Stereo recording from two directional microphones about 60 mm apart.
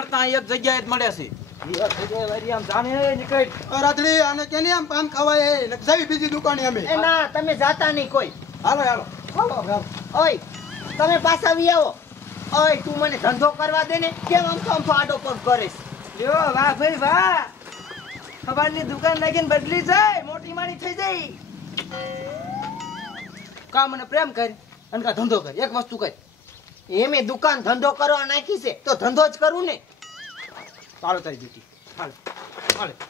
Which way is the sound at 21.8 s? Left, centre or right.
Left.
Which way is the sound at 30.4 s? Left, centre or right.
Left.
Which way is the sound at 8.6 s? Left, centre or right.
Left.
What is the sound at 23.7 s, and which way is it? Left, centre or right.
Speech, left.